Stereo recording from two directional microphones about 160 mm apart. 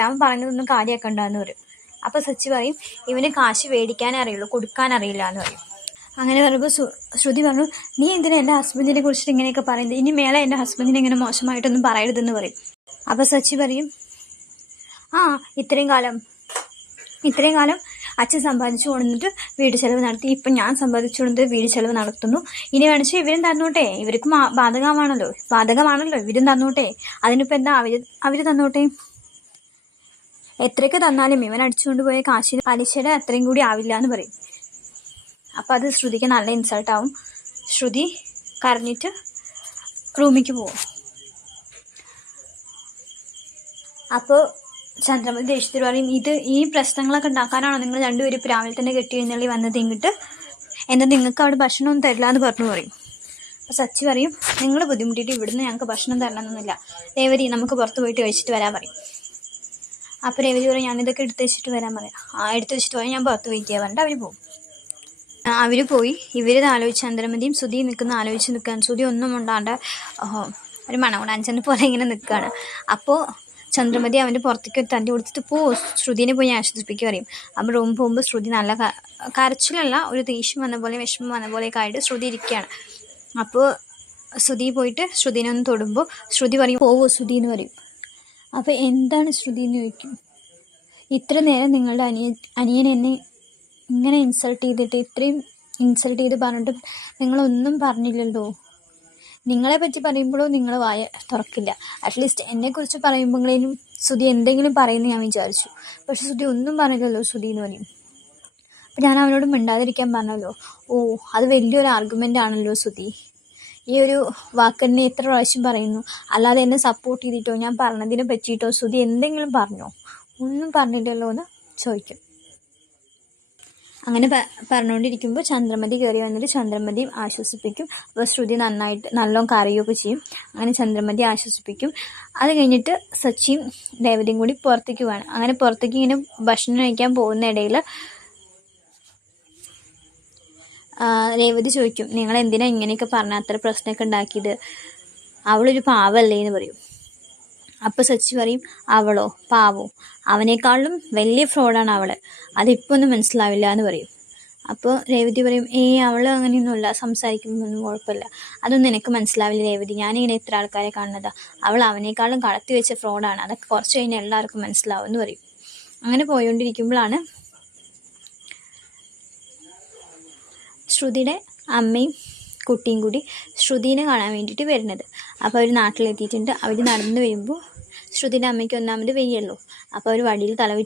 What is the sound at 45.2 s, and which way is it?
A woman's voice, 15° left (ahead or behind).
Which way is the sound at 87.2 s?
30° left (ahead or behind).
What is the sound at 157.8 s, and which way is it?
Speech, 30° right (ahead or behind).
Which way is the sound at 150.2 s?
10° right (ahead or behind).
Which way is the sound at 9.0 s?
5° left (ahead or behind).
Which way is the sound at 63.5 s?
15° left (ahead or behind).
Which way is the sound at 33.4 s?
10° left (ahead or behind).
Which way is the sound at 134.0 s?
15° left (ahead or behind).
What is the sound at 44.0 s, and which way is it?
Speech, 20° left (ahead or behind).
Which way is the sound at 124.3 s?
55° left (ahead or behind).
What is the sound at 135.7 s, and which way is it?
A woman's voice, 5° left (ahead or behind).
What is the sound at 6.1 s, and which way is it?
A woman's voice, 45° left (ahead or behind).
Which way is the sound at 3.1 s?
Centre (ahead or behind).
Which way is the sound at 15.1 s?
15° left (ahead or behind).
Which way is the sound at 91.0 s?
25° left (ahead or behind).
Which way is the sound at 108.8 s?
15° left (ahead or behind).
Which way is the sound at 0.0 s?
15° left (ahead or behind).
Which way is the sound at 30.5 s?
25° left (ahead or behind).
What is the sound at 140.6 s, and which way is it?
A woman's voice, 30° left (ahead or behind).